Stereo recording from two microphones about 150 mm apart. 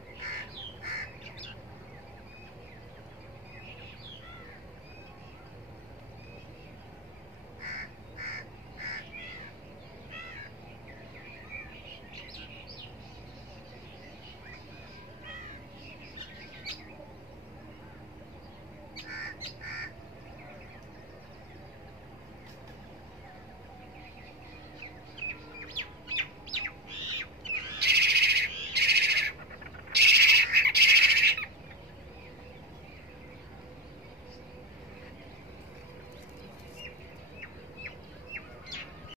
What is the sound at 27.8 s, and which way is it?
Owl, 90° right.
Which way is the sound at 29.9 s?
90° right.